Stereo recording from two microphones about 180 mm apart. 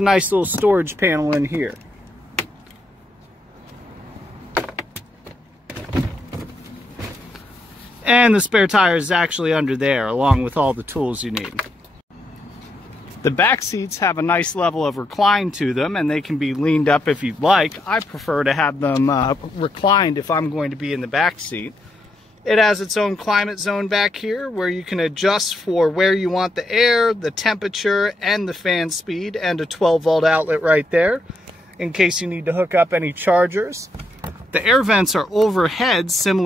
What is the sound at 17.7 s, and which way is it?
Speech, 15° left (ahead or behind).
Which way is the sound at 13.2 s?
15° left (ahead or behind).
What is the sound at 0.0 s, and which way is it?
Speech, 5° right (ahead or behind).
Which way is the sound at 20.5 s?
Centre (ahead or behind).